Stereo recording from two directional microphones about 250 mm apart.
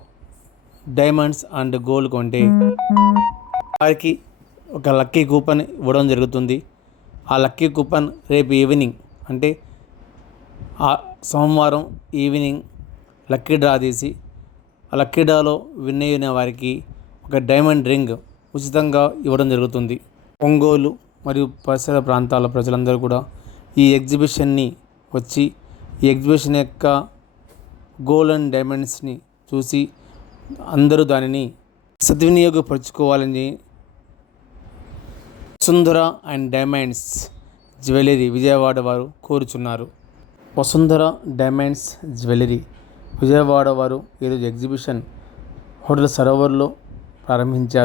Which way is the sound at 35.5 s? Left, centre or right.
Left.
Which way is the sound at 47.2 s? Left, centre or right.
Centre.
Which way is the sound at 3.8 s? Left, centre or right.
Left.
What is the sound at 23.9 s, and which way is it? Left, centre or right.
Speech, left.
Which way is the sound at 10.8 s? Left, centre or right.
Left.